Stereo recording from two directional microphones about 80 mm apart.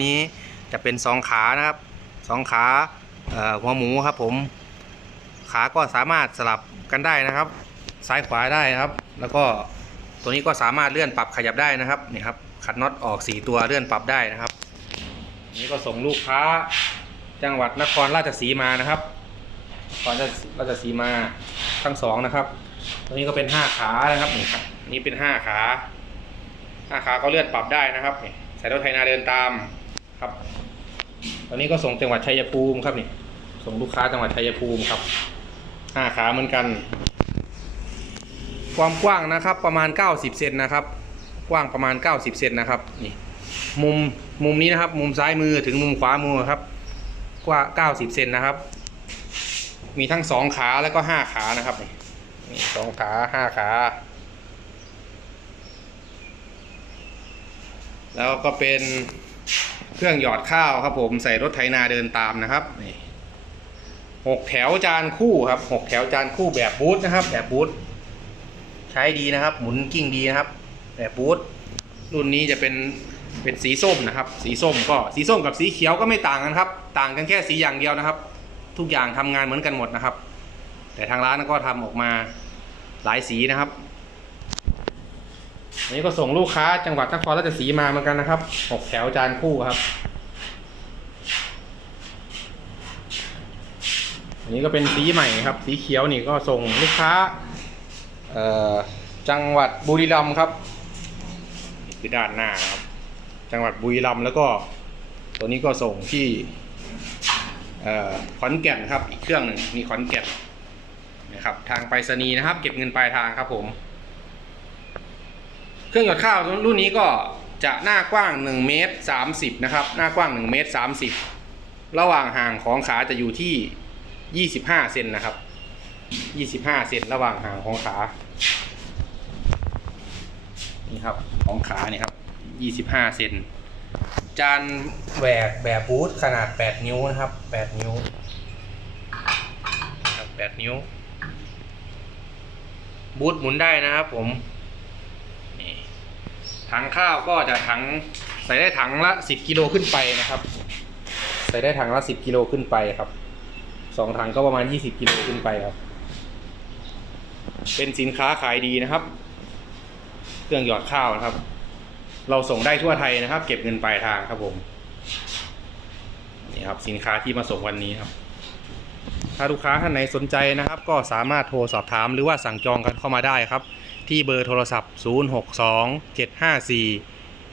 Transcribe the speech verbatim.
นี้จะเป็นสองขานะครับสองขาหัวหมูครับผมขาก็สามารถสลับกันได้นะครับซ้ายขวาได้นะครับแล้วก็ตัวนี้ก็สามารถเลื่อนปรับขยับได้นะครับนี่ครับขัดน็อตออกสี่ตัวเลื่อนปรับได้นะครับนี่ก็ส่งลูกค้าจังหวัดนครราชสีมานะครับนครราชสีมาทั้งสองนะครับตัวนี้ก็เป็นห้าขานะครับนี่ครับนี่เป็นห้าขาห้าขาก็เลื่อนปรับได้นะครับนี่ใส่รถไถนาเดินตามครับตอนนี้ก็ส่งจังหวัดชัยภูมิครับนี่ส่งลูกค้าจังหวัดชัยภูมิครับห้าขาเหมือนกันความกว้างนะครับประมาณเก้าสิบเซนนะครับกว้างประมาณเก้าสิบเซนนะครับนี่มุมมุมนี้นะครับมุมซ้ายมือถึงมุมขวามือครับกว้างเก้าสิบเซนนะครับมีทั้งสองขาแล้วก็ห้าขานะครับนี่สองขาห้าขาแล้วก็เป็นเครื่องหยอดข้าวครับผมใส่รถไถนาเดินตามนะครับนี่หกแถวจานคู่ครับหกแถวจานคู่แบบบูทนะครับแบบบูทใช้ดีนะครับหมุนกิ้งดีนะครับแบบบูทรุ่นนี้จะเป็นเป็นสีส้มนะครับสีส้มก็สีส้มกับสีเขียวก็ไม่ต่างกันครับต่างกันแค่สีอย่างเดียวนะครับทุกอย่างทำงานเหมือนกันหมดนะครับแต่ทางร้านก็ทำออกมาหลายสีนะครับวันนี้ก็ส่งลูกค้าจังหวัดนครราชสีมาเหมือนกันนะครับหกแถวจานคู่ครับอันนี้ก็เป็นสีใหม่ครับสีเขียวนี่ก็ส่งลูกค้าจังหวัดบุรีรัมย์ครับนี่คือด้านหน้าครับจังหวัดบุรีรัมย์แล้วก็ตัวนี้ก็ส่งที่ขอนแก่นครับอีกเครื่องหนึ่งมีขอนแก่นนะครับทางไปรษณีย์นะครับเก็บเงินปลายทางครับผมเครื่องหยอดข้าวรุ่นนี้ก็จะหน้ากว้างหนึ่งเมตรสามสิบนะครับหน้ากว้างหนึ่งเมตรสามสิบระหว่างห่างของขาจะอยู่ที่ยี่สิบห้าเซนนะครับยี่สิบห้าเซนระหว่างห่างของขานี่ครับของขาเนี่ยครับยี่สิบห้าเซนจานแหวกแบบบูทขนาดแปดนิ้วนะครับแปดนิ้วครับแปดนิ้วบูทหมุนได้นะครับผมนี่ถังข้าวก็จะถังใส่ได้ถังละสิบกิโลขึ้นไปนะครับใส่ได้ถังละสิบกิโลขึ้นไปครับสองถังก็ประมาณยี่สิบกิโลขึ้นไปครับเป็นสินค้าขายดีนะครับเครื่องหยอดข้าวนะครับเราส่งได้ทั่วไทยนะครับเก็บเงินปลายทางครับผมนี่ครับสินค้าที่มาส่งวันนี้ครับถ้าลูกค้าท่านไหนสนใจนะครับก็สามารถโทรสอบถามหรือว่าสั่งจองกันเข้ามาได้ครับที่เบอร์โทรศัพท์ศูนย์ หก สอง เจ็ด ห้า สี่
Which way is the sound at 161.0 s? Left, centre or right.
Centre.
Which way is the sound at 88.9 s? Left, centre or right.
Centre.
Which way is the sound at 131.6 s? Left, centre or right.
Centre.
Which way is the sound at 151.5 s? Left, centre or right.
Centre.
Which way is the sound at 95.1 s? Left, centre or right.
Centre.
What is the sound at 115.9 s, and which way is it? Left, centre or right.
A woman's voice, centre.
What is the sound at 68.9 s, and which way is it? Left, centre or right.
Speech, centre.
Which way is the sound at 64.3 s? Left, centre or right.
Centre.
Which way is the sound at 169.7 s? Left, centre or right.
Centre.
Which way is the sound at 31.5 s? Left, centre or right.
Left.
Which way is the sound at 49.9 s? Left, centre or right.
Centre.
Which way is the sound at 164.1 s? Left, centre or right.
Centre.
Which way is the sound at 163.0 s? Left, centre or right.
Centre.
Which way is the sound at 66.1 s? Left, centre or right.
Centre.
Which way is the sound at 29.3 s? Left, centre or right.
Left.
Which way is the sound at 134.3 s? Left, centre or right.
Centre.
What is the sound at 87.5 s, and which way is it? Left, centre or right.
Speech, left.